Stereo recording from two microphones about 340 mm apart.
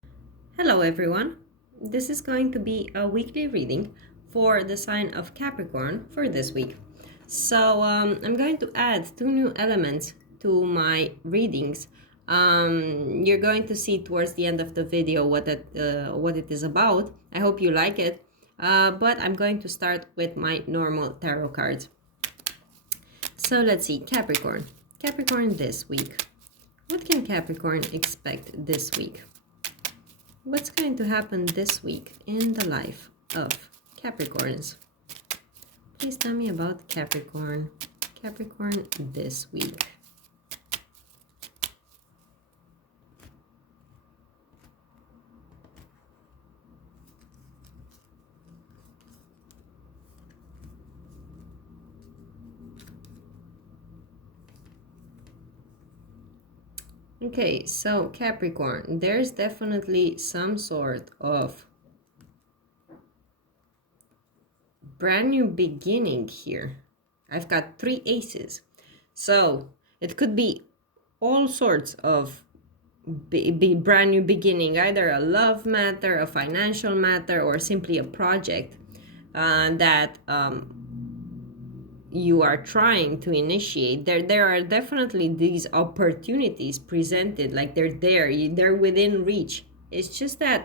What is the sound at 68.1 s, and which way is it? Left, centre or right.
A woman's voice, right.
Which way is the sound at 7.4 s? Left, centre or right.
Right.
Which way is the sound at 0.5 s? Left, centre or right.
Right.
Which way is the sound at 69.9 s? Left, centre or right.
Right.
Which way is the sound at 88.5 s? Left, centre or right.
Right.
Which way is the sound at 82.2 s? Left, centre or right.
Right.